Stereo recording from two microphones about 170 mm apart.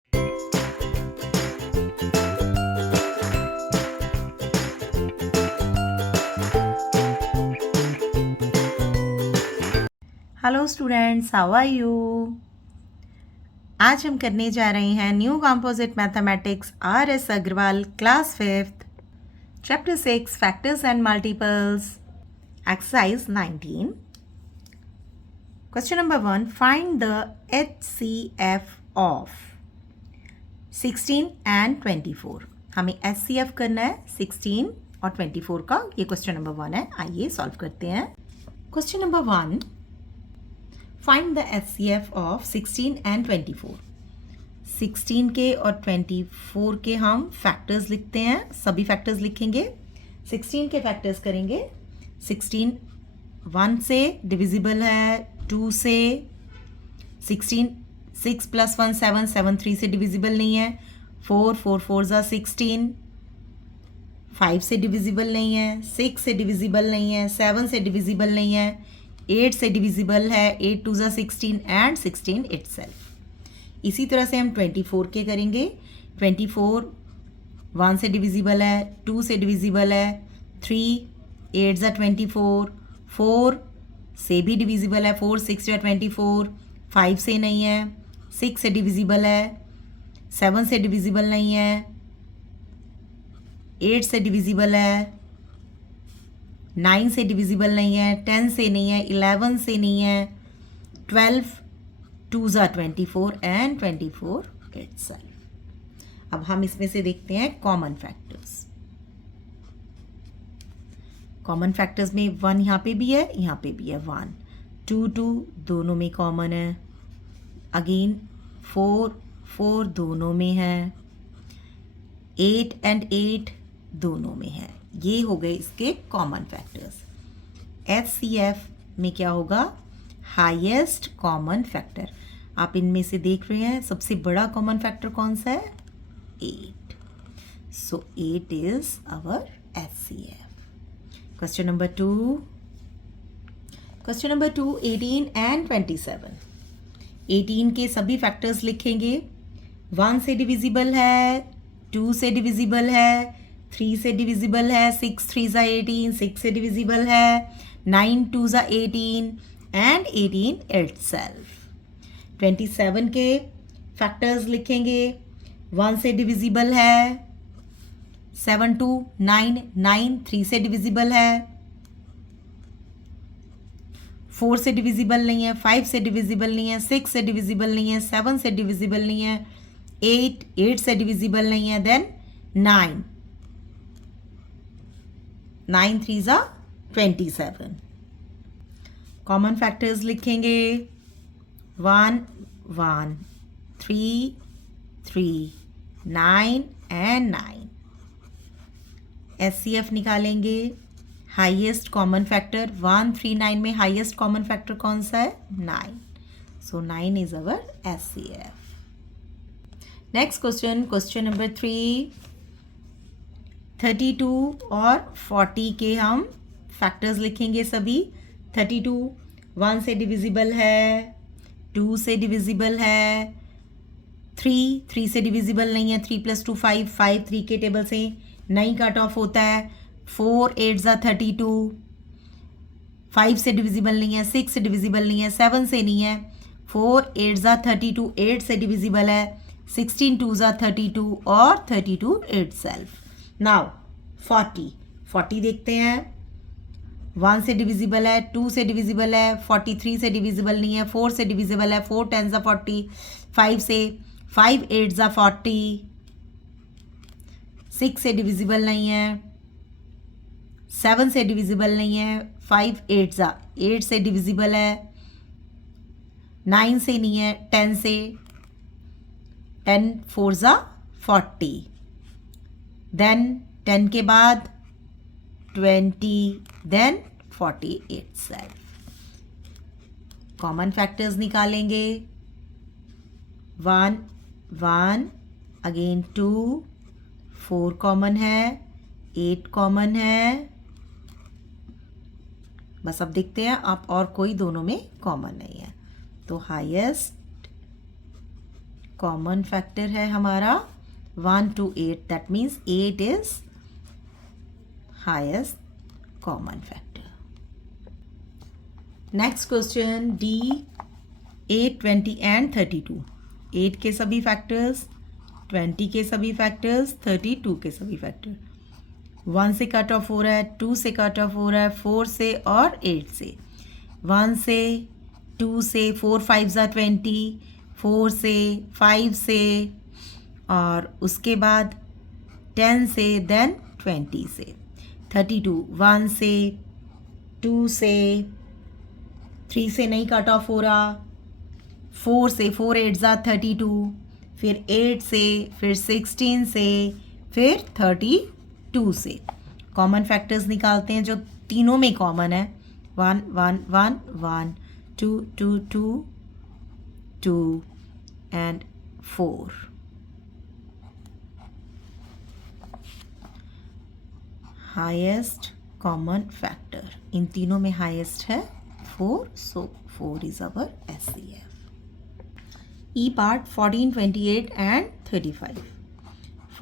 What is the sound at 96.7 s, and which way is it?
A woman's voice, 35° left (ahead or behind).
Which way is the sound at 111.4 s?
40° left (ahead or behind).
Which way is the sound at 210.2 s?
30° left (ahead or behind).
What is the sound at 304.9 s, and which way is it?
A woman's voice, 35° left (ahead or behind).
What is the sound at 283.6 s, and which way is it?
A woman's voice, 35° left (ahead or behind).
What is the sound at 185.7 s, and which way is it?
A woman's voice, 30° left (ahead or behind).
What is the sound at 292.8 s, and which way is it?
A woman's voice, 35° left (ahead or behind).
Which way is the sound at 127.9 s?
40° left (ahead or behind).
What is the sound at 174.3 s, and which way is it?
A woman's voice, 35° left (ahead or behind).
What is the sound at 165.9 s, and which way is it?
A woman's voice, 45° left (ahead or behind).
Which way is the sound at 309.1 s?
30° left (ahead or behind).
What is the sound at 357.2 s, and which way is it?
Speech, 35° left (ahead or behind).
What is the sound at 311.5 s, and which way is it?
Speech, 35° left (ahead or behind).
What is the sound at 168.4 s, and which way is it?
A woman's voice, 35° left (ahead or behind).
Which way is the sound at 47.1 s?
45° left (ahead or behind).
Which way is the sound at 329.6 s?
35° left (ahead or behind).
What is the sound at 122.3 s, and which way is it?
Speech, 40° left (ahead or behind).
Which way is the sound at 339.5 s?
40° left (ahead or behind).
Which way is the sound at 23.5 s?
10° left (ahead or behind).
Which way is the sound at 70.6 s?
40° left (ahead or behind).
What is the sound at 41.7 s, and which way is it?
Speech, 35° left (ahead or behind).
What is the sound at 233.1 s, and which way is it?
A woman's voice, 35° left (ahead or behind).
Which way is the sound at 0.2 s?
Centre (ahead or behind).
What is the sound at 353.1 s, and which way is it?
Speech, 35° left (ahead or behind).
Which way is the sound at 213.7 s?
40° left (ahead or behind).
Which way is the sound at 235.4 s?
40° left (ahead or behind).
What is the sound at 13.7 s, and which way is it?
A woman's voice, 5° left (ahead or behind).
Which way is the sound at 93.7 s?
40° left (ahead or behind).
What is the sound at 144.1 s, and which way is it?
A woman's voice, 30° left (ahead or behind).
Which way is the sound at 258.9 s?
35° left (ahead or behind).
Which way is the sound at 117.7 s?
40° left (ahead or behind).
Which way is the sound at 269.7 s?
35° left (ahead or behind).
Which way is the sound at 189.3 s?
40° left (ahead or behind).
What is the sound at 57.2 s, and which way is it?
A woman's voice, 40° left (ahead or behind).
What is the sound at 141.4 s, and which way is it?
A woman's voice, 40° left (ahead or behind).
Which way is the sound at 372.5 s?
30° left (ahead or behind).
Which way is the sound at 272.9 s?
35° left (ahead or behind).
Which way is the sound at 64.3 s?
35° left (ahead or behind).